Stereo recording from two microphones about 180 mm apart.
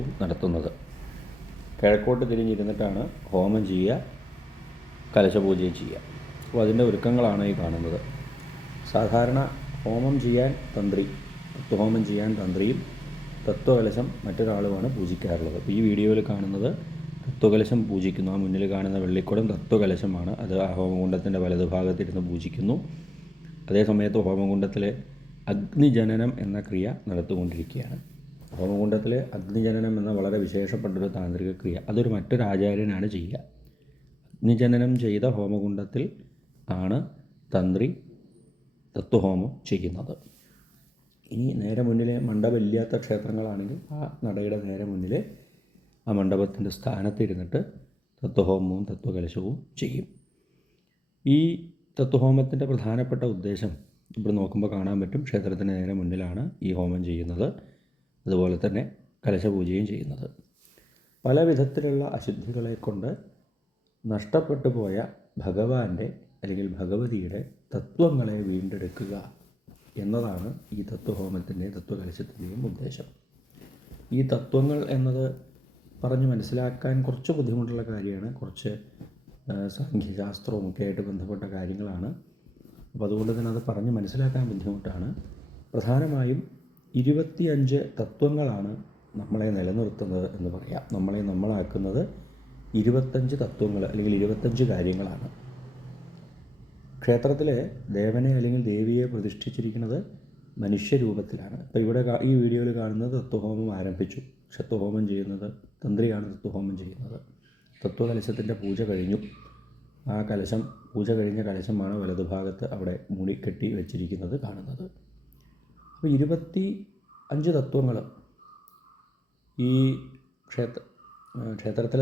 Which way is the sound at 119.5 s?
20° left (ahead or behind).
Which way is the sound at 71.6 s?
20° left (ahead or behind).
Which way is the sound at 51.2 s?
5° left (ahead or behind).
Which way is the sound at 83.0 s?
15° left (ahead or behind).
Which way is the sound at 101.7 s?
20° left (ahead or behind).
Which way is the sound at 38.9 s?
5° left (ahead or behind).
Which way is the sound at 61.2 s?
15° left (ahead or behind).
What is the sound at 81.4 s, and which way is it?
Speech, 15° left (ahead or behind).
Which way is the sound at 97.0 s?
15° left (ahead or behind).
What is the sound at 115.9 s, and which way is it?
Speech, 20° left (ahead or behind).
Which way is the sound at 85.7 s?
15° left (ahead or behind).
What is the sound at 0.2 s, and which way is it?
Speech, 5° left (ahead or behind).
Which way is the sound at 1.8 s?
20° left (ahead or behind).